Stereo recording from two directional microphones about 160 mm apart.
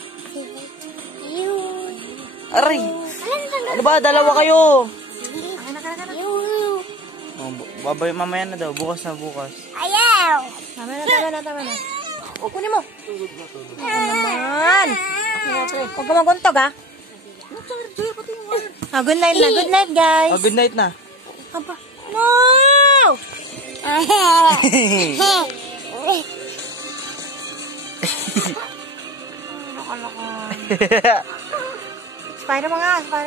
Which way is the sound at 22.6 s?
45° right (ahead or behind).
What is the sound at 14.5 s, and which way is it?
Speech, 20° left (ahead or behind).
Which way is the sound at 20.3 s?
75° left (ahead or behind).